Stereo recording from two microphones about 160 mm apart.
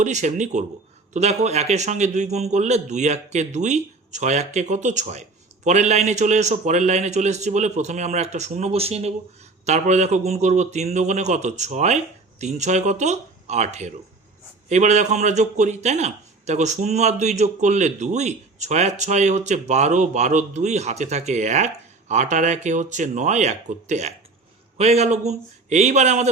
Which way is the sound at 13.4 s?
45° right (ahead or behind).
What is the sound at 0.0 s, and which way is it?
A man's voice, 45° right (ahead or behind).